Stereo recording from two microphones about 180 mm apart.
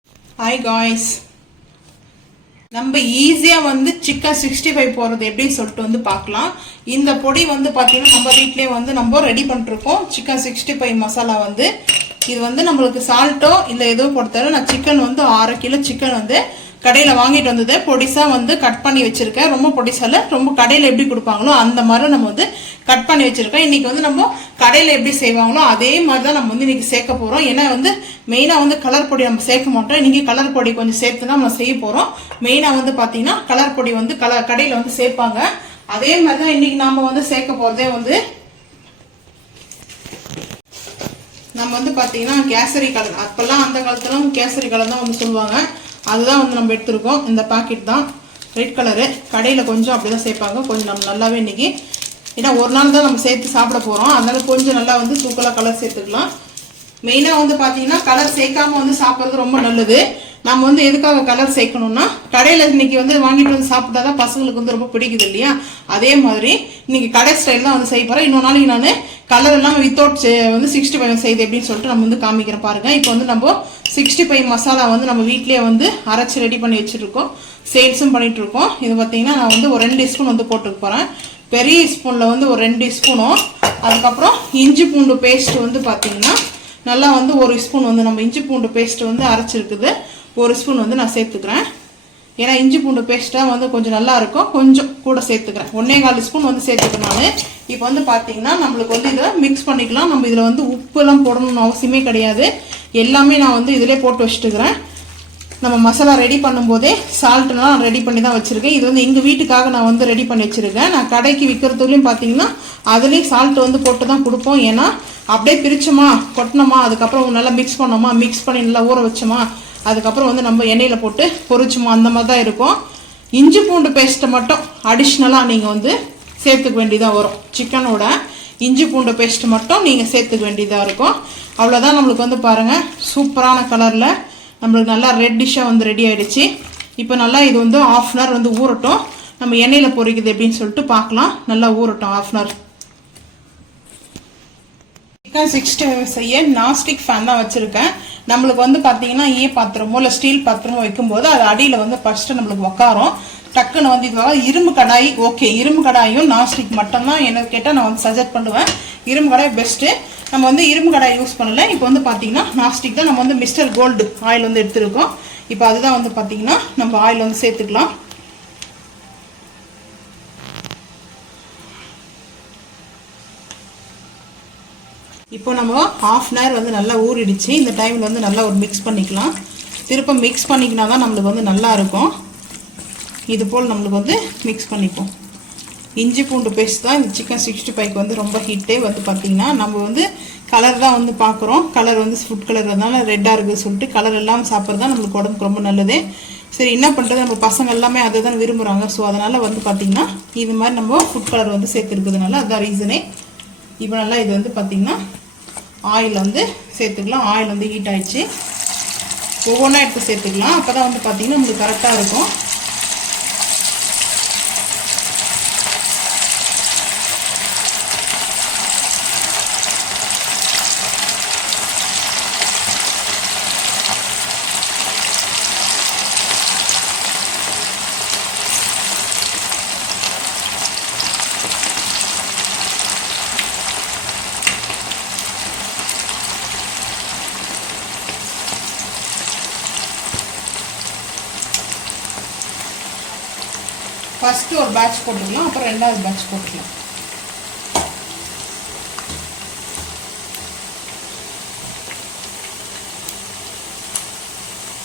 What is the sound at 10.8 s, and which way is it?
A woman's voice, 45° left (ahead or behind).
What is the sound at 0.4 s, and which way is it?
A woman's voice, 35° left (ahead or behind).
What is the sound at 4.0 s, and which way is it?
A woman's voice, 35° left (ahead or behind).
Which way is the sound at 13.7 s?
45° left (ahead or behind).